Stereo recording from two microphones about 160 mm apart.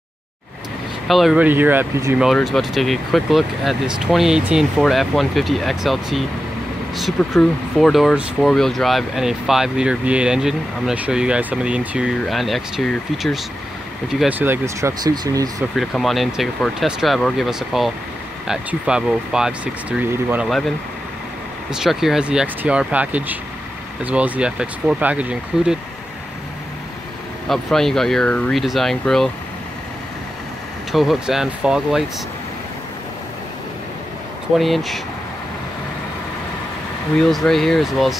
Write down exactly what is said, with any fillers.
Hello everybody, here at P G Motors, about to take a quick look at this twenty eighteen Ford F one fifty X L T Super Crew, four doors, four wheel drive, and a five liter V eight engine. I'm going to show you guys some of the interior and exterior features. If you guys feel like this truck suits your needs, feel free to come on in, take it for a test drive, or give us a call at two five zero, five six three, eight one one one. This truck here has the X T R package as well as the F X four package included. Up front you got your redesigned grille, tow hooks and fog lights, twenty inch wheels right here, as well as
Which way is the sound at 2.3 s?
Centre (ahead or behind).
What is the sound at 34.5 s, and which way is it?
Speech, centre (ahead or behind).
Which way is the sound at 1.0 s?
Centre (ahead or behind).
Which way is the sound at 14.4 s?
15° right (ahead or behind).